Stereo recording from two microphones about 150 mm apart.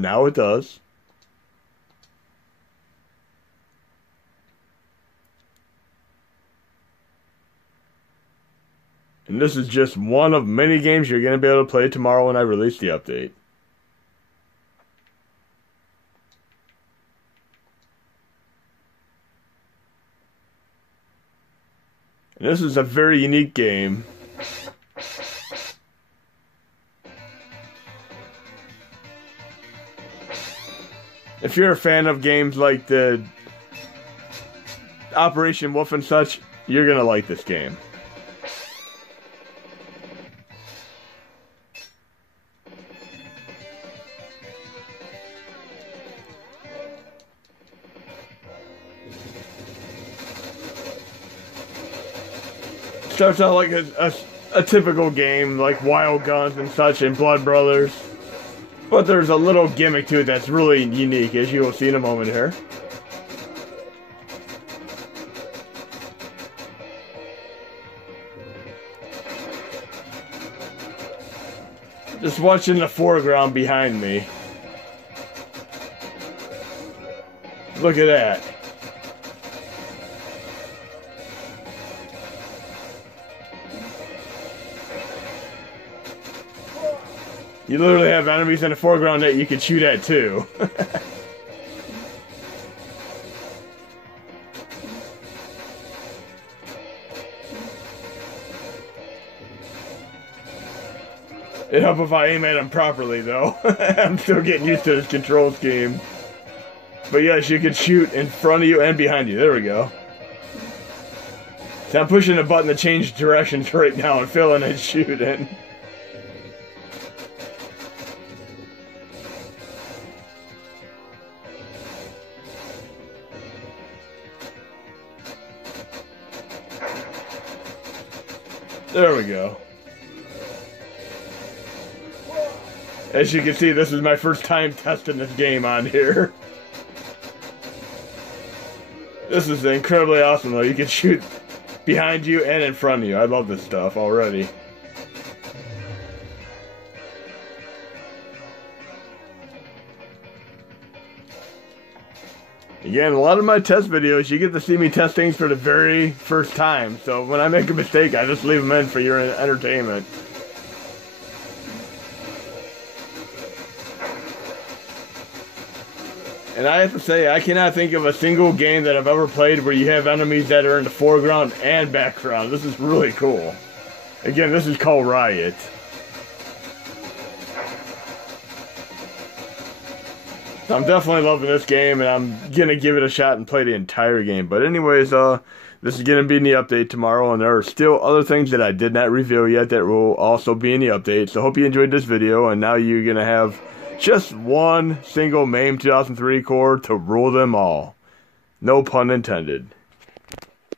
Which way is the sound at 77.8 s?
45° left (ahead or behind).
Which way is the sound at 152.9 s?
35° left (ahead or behind).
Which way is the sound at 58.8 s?
40° left (ahead or behind).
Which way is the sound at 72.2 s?
45° left (ahead or behind).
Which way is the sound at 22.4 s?
35° left (ahead or behind).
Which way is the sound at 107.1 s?
50° left (ahead or behind).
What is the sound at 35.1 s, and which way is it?
Speech, 30° left (ahead or behind).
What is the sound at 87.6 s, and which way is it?
A man's voice, 45° left (ahead or behind).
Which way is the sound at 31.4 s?
35° left (ahead or behind).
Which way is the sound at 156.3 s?
35° left (ahead or behind).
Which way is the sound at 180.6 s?
40° left (ahead or behind).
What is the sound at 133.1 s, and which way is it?
Speech, 50° left (ahead or behind).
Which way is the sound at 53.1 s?
45° left (ahead or behind).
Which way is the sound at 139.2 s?
50° left (ahead or behind).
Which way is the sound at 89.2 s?
35° left (ahead or behind).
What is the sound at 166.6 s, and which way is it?
A man's voice, 40° left (ahead or behind).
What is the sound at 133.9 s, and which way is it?
A man's voice, 45° left (ahead or behind).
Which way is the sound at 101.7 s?
45° left (ahead or behind).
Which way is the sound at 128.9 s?
45° left (ahead or behind).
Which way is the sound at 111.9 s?
50° left (ahead or behind).